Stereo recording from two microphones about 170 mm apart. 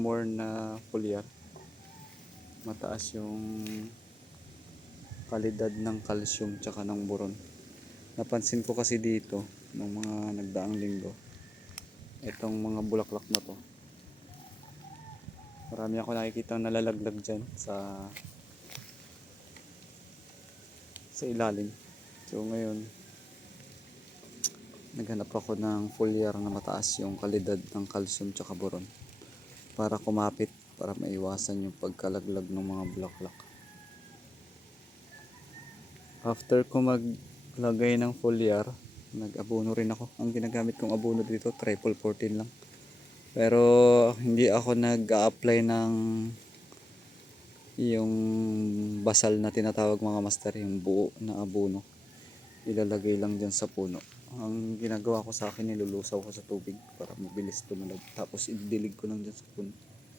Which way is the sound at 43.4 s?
25° left (ahead or behind).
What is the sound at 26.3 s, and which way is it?
Speech, 10° left (ahead or behind).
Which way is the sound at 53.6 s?
5° left (ahead or behind).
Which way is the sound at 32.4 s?
15° left (ahead or behind).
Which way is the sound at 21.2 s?
5° left (ahead or behind).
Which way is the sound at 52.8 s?
25° left (ahead or behind).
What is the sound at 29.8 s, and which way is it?
Speech, 15° left (ahead or behind).